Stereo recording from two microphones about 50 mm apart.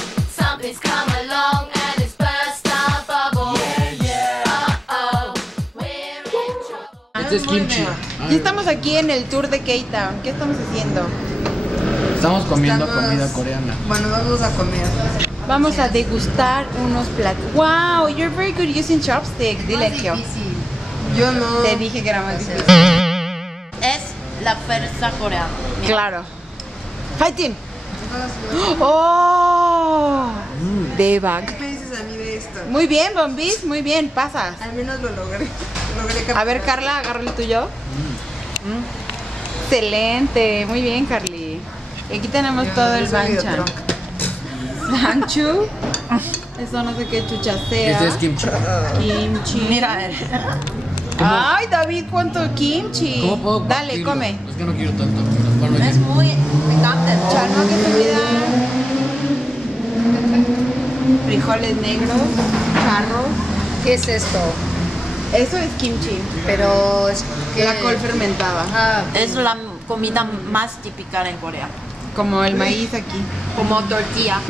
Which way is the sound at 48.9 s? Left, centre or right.
Centre.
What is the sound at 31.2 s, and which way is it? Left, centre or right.
A woman's voice, right.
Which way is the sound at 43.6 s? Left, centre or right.
Left.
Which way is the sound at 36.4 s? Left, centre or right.
Centre.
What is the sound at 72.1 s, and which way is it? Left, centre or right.
A man's voice, centre.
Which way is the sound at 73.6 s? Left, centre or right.
Right.